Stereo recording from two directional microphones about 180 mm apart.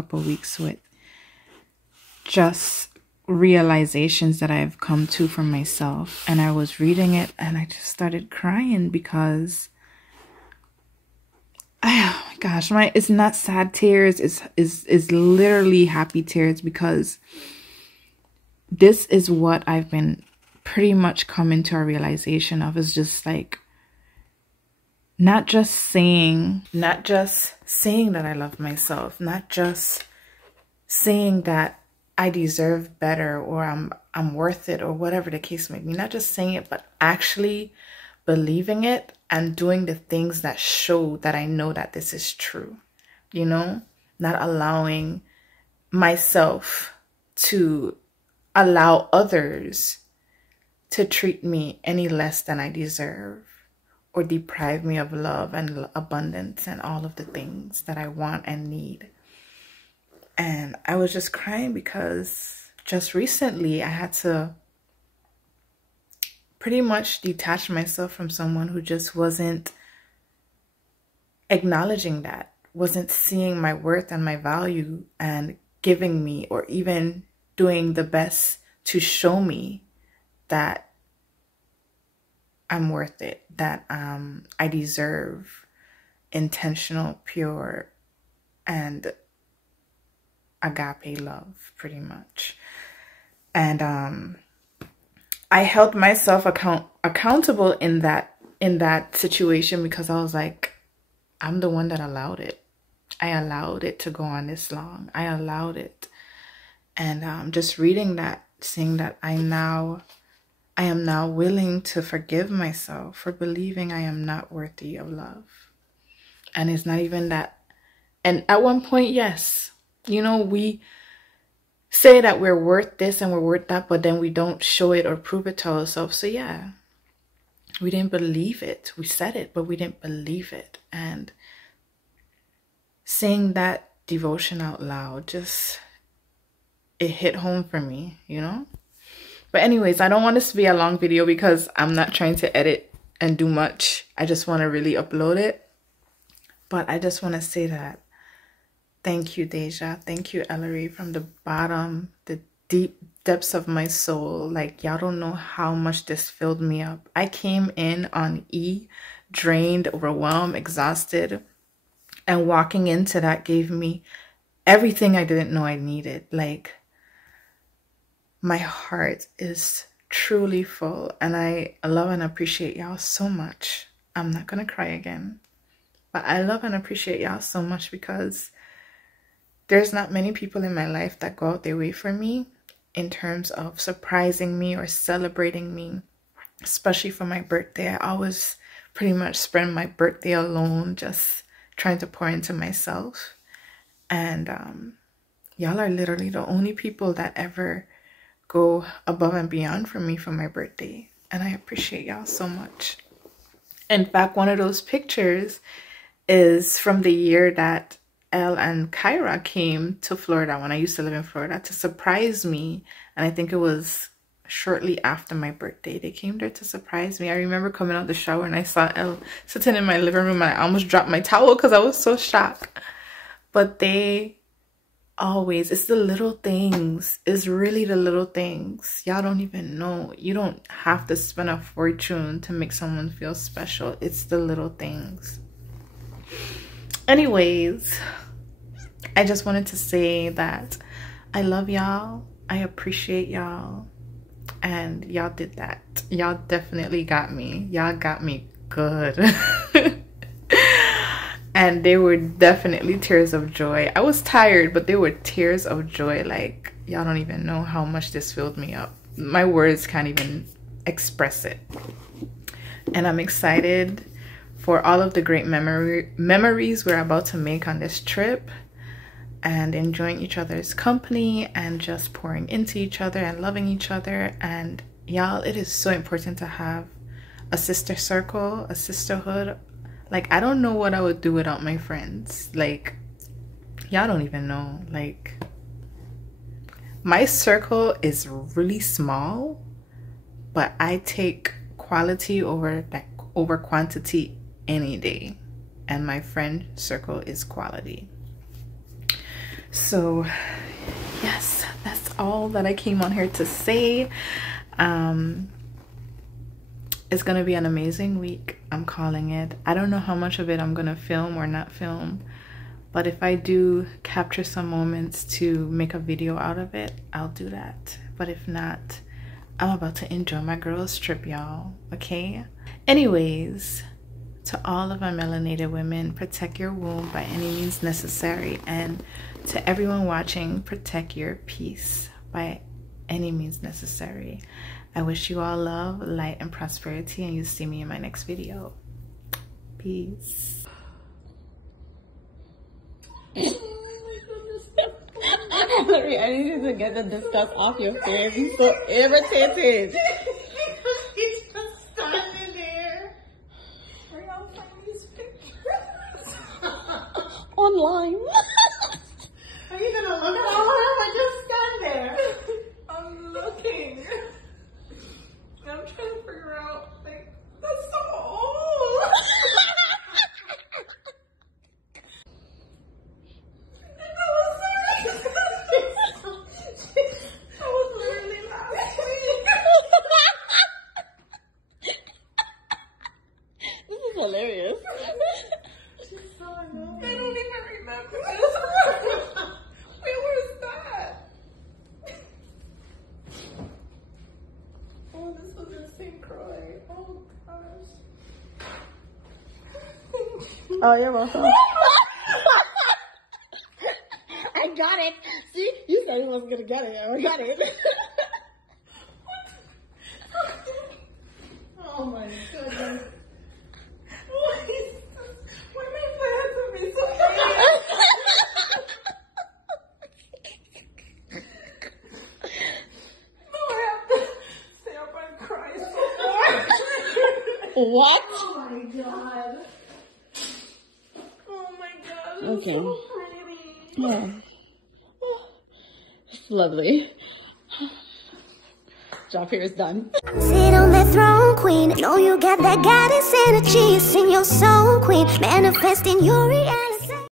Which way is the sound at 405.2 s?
25° right (ahead or behind).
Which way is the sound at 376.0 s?
30° right (ahead or behind).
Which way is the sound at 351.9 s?
10° right (ahead or behind).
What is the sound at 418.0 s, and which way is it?
Laughter, 25° right (ahead or behind).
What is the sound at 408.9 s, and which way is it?
Chicken, 10° right (ahead or behind).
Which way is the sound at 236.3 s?
10° right (ahead or behind).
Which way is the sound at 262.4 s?
10° right (ahead or behind).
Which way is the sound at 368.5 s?
10° right (ahead or behind).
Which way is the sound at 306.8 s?
5° right (ahead or behind).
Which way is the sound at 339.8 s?
10° right (ahead or behind).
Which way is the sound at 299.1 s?
10° right (ahead or behind).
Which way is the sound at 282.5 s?
5° right (ahead or behind).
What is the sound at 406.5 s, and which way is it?
Speech, 50° right (ahead or behind).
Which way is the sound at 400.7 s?
20° right (ahead or behind).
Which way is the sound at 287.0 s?
Centre (ahead or behind).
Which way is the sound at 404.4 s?
60° right (ahead or behind).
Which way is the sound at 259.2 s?
5° right (ahead or behind).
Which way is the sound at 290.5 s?
Centre (ahead or behind).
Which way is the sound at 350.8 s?
10° right (ahead or behind).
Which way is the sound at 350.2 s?
30° right (ahead or behind).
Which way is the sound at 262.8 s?
5° right (ahead or behind).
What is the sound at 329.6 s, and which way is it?
Speech, 5° right (ahead or behind).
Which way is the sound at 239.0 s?
Centre (ahead or behind).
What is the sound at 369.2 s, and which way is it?
Snicker, 30° right (ahead or behind).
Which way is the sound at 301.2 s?
5° right (ahead or behind).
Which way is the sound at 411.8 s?
10° right (ahead or behind).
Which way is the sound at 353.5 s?
25° right (ahead or behind).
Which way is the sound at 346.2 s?
30° right (ahead or behind).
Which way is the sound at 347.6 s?
25° right (ahead or behind).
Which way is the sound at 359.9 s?
30° right (ahead or behind).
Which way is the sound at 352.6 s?
10° right (ahead or behind).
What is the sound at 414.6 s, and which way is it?
Chuckle, 10° right (ahead or behind).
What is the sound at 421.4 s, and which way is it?
Cough, 10° right (ahead or behind).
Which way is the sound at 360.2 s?
10° right (ahead or behind).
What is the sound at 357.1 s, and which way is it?
Laughter, 30° right (ahead or behind).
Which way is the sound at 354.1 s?
10° right (ahead or behind).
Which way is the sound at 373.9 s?
10° right (ahead or behind).